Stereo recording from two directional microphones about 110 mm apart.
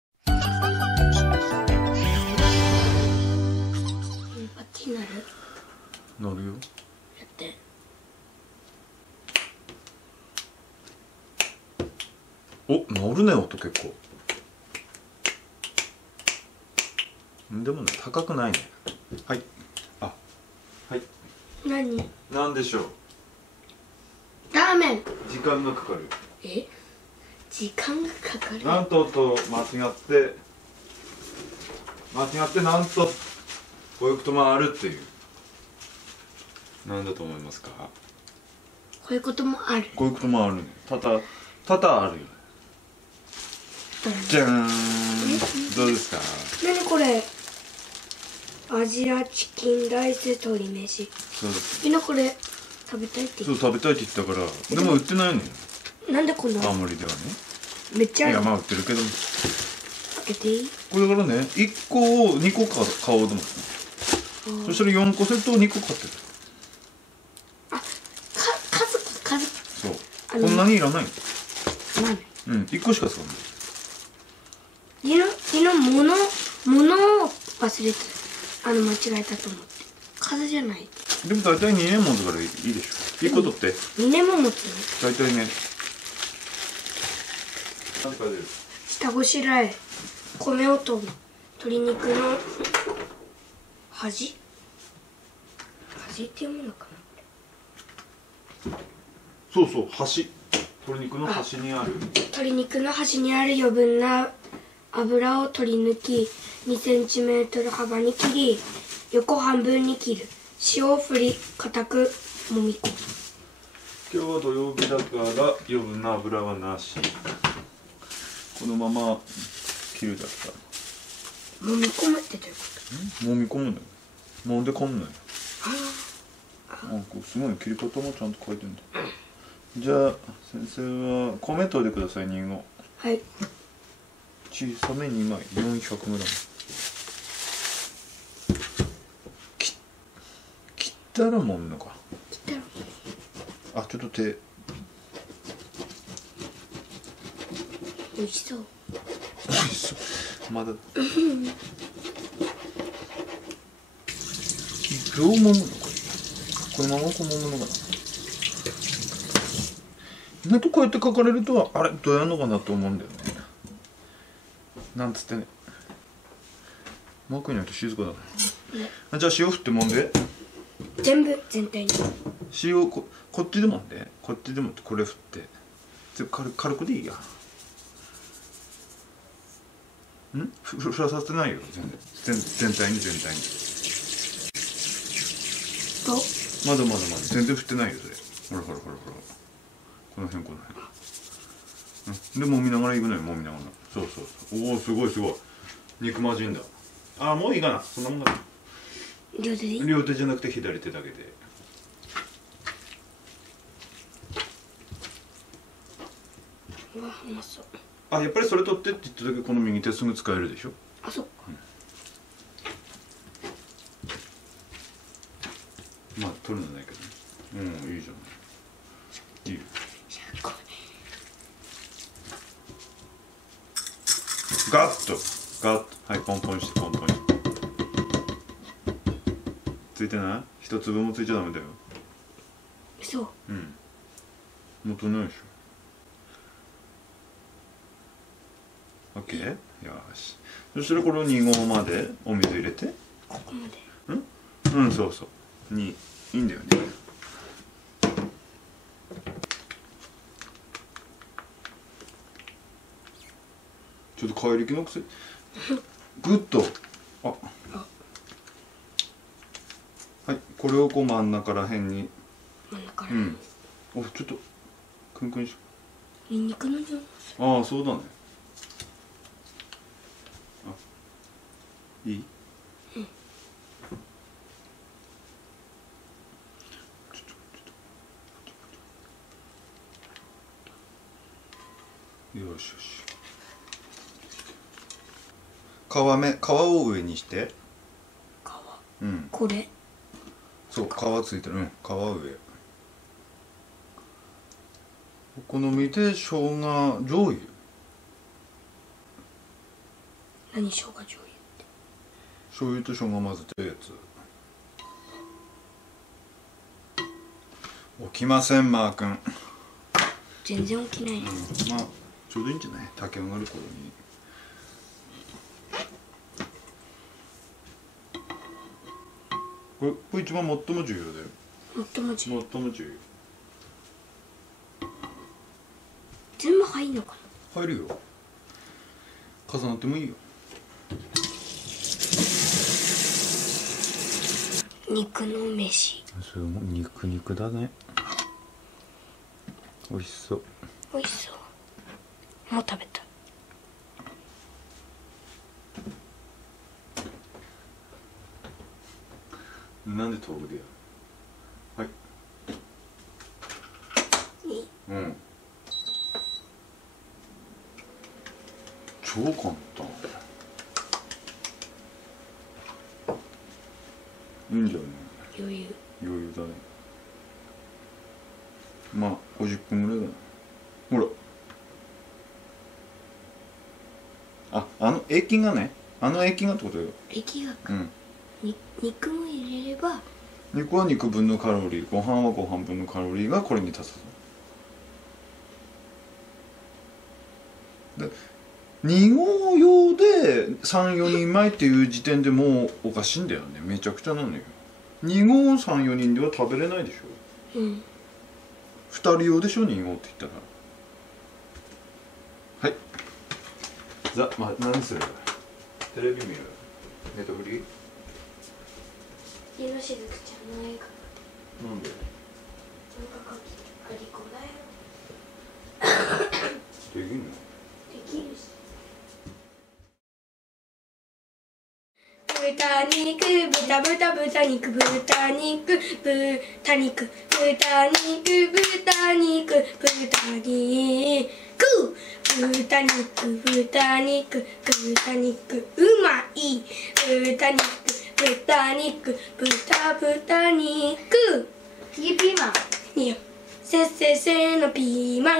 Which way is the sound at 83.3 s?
15° left (ahead or behind).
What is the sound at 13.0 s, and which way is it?
Speech, 5° left (ahead or behind).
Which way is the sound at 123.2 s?
Centre (ahead or behind).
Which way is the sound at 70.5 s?
10° left (ahead or behind).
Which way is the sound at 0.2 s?
Centre (ahead or behind).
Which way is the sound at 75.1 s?
10° right (ahead or behind).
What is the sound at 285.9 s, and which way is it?
Speech, 5° left (ahead or behind).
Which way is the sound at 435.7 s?
Centre (ahead or behind).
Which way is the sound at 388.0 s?
5° left (ahead or behind).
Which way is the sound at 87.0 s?
10° right (ahead or behind).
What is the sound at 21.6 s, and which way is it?
Speech, 10° right (ahead or behind).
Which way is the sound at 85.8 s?
10° right (ahead or behind).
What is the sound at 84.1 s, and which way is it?
Speech, 10° right (ahead or behind).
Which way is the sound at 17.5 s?
10° left (ahead or behind).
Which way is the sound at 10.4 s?
10° right (ahead or behind).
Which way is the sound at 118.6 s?
Centre (ahead or behind).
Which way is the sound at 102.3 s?
10° right (ahead or behind).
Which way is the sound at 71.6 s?
15° right (ahead or behind).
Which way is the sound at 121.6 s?
Centre (ahead or behind).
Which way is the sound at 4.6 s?
10° right (ahead or behind).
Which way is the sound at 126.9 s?
5° right (ahead or behind).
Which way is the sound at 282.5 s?
10° left (ahead or behind).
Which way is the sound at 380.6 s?
5° left (ahead or behind).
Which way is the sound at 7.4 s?
15° right (ahead or behind).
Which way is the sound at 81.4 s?
10° left (ahead or behind).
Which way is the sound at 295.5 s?
5° left (ahead or behind).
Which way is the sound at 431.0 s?
Centre (ahead or behind).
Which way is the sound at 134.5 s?
10° right (ahead or behind).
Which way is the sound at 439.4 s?
Centre (ahead or behind).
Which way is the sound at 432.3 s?
Centre (ahead or behind).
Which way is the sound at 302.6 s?
5° left (ahead or behind).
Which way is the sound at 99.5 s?
5° left (ahead or behind).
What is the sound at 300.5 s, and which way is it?
Speech, 15° right (ahead or behind).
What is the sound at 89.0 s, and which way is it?
Speech, 10° right (ahead or behind).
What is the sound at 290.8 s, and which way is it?
Speech, 5° left (ahead or behind).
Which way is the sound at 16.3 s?
10° right (ahead or behind).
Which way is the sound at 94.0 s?
Centre (ahead or behind).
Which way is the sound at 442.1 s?
Centre (ahead or behind).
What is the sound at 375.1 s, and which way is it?
Speech, 5° left (ahead or behind).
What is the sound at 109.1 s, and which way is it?
Speech, 15° right (ahead or behind).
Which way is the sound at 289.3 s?
10° right (ahead or behind).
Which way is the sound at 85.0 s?
15° left (ahead or behind).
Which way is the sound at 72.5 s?
5° left (ahead or behind).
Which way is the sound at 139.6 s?
Centre (ahead or behind).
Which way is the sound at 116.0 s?
10° left (ahead or behind).